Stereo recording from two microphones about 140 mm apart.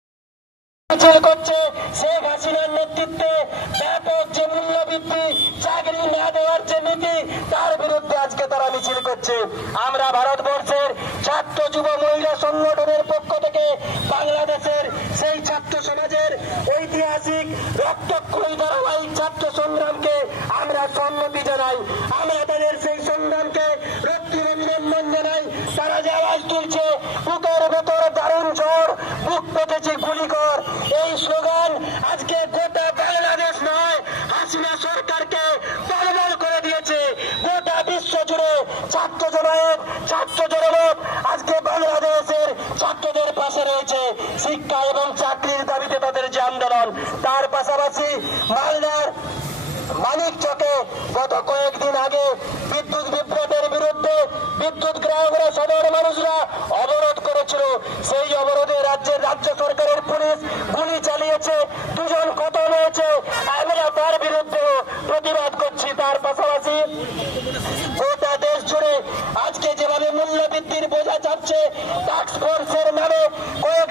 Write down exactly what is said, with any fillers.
করছে শেখ হাসিনার নেতৃত্বে ব্যাপক যে মূল্যবৃদ্ধি, চাকরি না দেওয়ার যে নীতি, তার বিরুদ্ধে আজকে তারা মিছিল করছে। আমরা ভারতবর্ষের ছাত্র যুব মহিলা সংগঠনের পক্ষ থেকে বাংলাদেশের সেই ছাত্র সমাজের ঐতিহাসিক রক্তক্ষয়ী ধারাবাহিক ছাত্র সংগ্রামকে আমরা সম্মতি জানাই। আমরা তাদের সেই সংগ্রামকে রক্তিরঞ্জন জানাই। তারা যে আওয়াজ তুলছে বুকের ভেতর দারুণ ঝড়, বুক পেতেছে গুলি কর, এই স্লোগান আজকে গোটা বাংলাদেশ নয়, হাসিনা সরকারকে তলমল করে দিয়েছে। গোটা বিশ্ব জুড়ে ছাত্র জনয়ের ছাত্র জনমত আজকে বাংলাদেশের ছাত্রদের পাশে রয়েছে। শিক্ষা এবং চাকরির দাবিতে তাদের যে আন্দোলন, তার পাশাপাশি মালদার মানিকচকে গত কয়েকদিন আগে বিদ্যুৎ বিভ্রাটের বিরুদ্ধে বিদ্যুৎ গ্রাহকরা, সাধারণ মানুষরা অবরোধ করেছিল। সেই অবরোধে রাজ্যের রাজ্য সরকারের পুলিশ গুলি চালিয়েছে, দুজন খতম হয়েছে। আমরা তার বিরুদ্ধে প্রতিবাদ করছি। তার পাশাপাশি গোটা দেশ জুড়ে আজকে যেভাবে মূল্যবৃদ্ধির বোঝা চাপছে, টাস্ক ফোর্সের নামে কয়েক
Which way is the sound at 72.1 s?
35° right (ahead or behind).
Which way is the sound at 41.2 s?
20° right (ahead or behind).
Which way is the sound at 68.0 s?
20° right (ahead or behind).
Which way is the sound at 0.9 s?
30° left (ahead or behind).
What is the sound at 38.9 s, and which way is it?
A man's voice, 30° left (ahead or behind).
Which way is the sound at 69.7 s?
50° right (ahead or behind).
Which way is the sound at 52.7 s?
25° left (ahead or behind).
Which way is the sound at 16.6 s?
85° right.